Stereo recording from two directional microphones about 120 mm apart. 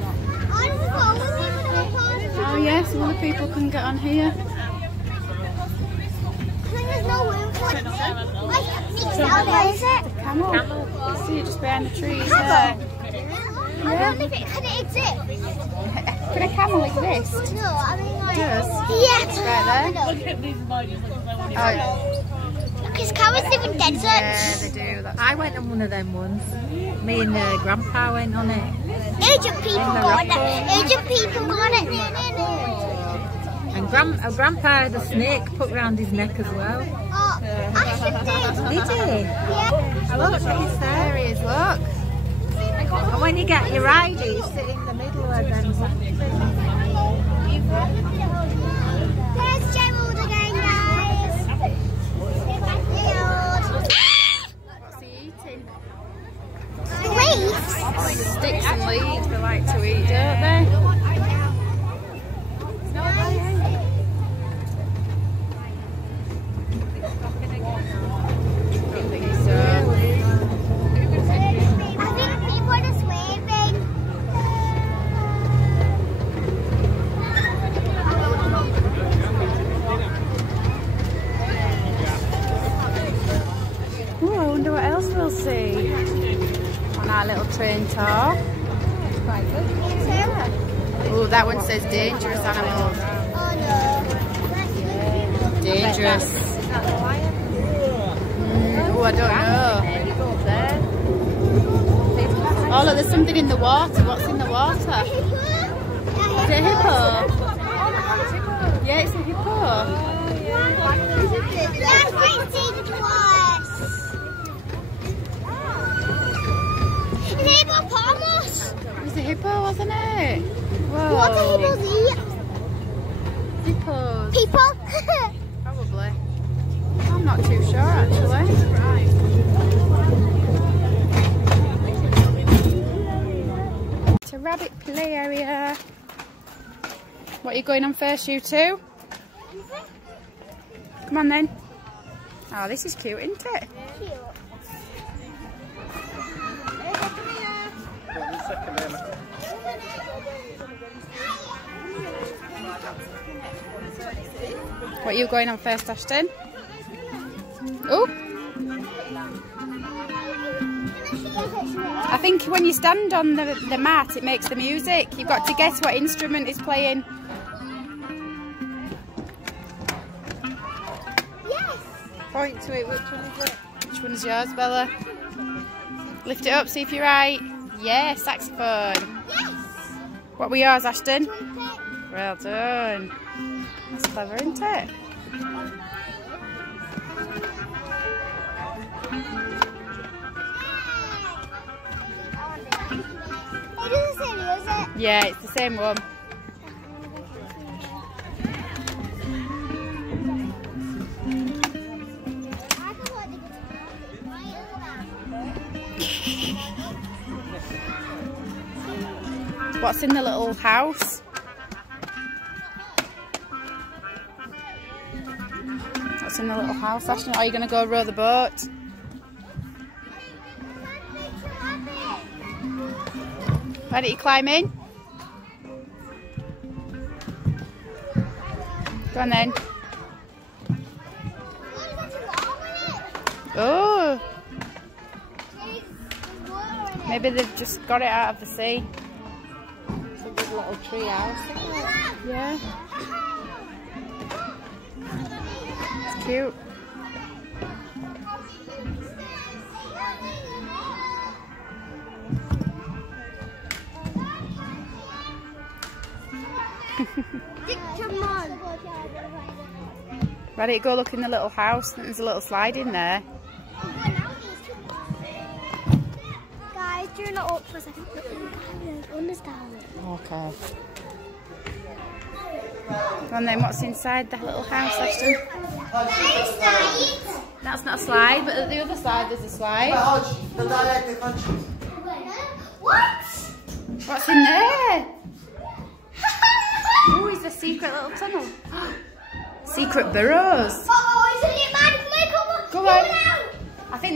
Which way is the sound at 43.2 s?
10° right (ahead or behind).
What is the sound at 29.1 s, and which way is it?
A child's voice, 10° right (ahead or behind).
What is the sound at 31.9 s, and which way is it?
A child's voice, 5° left (ahead or behind).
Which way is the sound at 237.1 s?
15° right (ahead or behind).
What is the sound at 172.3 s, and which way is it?
Speech, 25° right (ahead or behind).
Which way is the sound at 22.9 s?
5° right (ahead or behind).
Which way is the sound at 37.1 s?
Centre (ahead or behind).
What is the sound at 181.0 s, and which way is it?
Speech, 15° right (ahead or behind).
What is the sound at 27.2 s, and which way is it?
Speech, 20° right (ahead or behind).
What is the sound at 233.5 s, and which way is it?
Music, 10° right (ahead or behind).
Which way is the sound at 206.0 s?
10° right (ahead or behind).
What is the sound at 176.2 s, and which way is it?
Speech, 5° right (ahead or behind).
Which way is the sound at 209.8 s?
30° right (ahead or behind).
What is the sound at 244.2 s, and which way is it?
Music, 5° left (ahead or behind).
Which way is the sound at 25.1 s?
20° right (ahead or behind).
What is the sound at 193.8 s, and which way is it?
Music, 20° right (ahead or behind).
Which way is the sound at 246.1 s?
15° right (ahead or behind).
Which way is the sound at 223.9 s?
10° right (ahead or behind).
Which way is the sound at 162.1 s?
25° right (ahead or behind).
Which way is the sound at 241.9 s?
15° left (ahead or behind).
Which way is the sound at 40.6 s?
15° right (ahead or behind).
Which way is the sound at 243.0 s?
5° right (ahead or behind).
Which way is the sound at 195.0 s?
10° right (ahead or behind).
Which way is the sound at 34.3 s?
20° right (ahead or behind).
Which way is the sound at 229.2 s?
15° right (ahead or behind).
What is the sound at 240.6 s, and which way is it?
Speech, 45° right (ahead or behind).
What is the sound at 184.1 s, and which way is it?
Chopping, 20° right (ahead or behind).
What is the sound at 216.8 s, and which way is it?
Speech, 35° right (ahead or behind).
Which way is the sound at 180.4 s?
15° right (ahead or behind).